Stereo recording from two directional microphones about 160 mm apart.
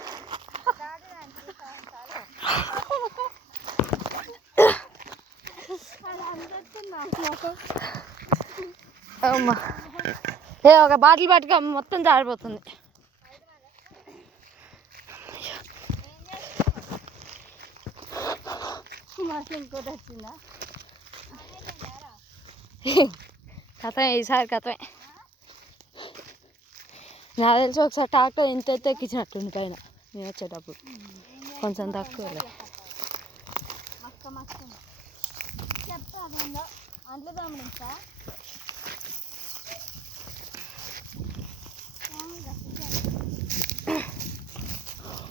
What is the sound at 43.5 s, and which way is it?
Dog, 60° right (ahead or behind).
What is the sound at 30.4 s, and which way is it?
Speech, 25° left (ahead or behind).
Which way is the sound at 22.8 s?
30° left (ahead or behind).